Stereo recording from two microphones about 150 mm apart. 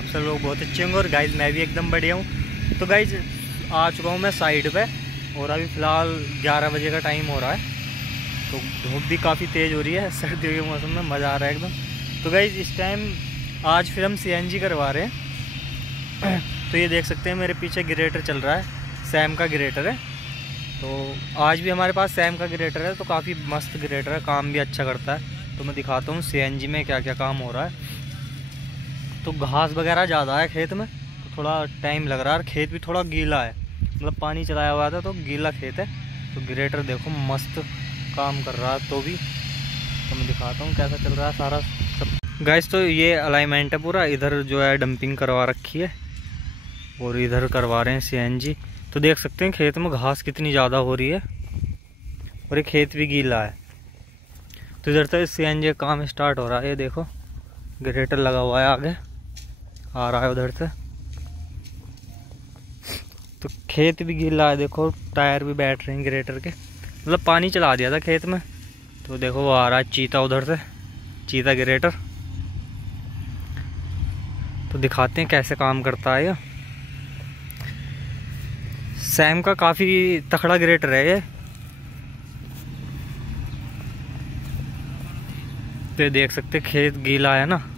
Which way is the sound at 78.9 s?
25° right (ahead or behind).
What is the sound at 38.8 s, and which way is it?
Speech, 80° right.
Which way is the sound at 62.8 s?
20° right (ahead or behind).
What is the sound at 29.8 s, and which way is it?
Speech, 5° right (ahead or behind).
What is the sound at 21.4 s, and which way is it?
Speech, 5° right (ahead or behind).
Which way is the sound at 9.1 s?
5° right (ahead or behind).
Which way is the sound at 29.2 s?
15° left (ahead or behind).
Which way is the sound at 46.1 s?
30° right (ahead or behind).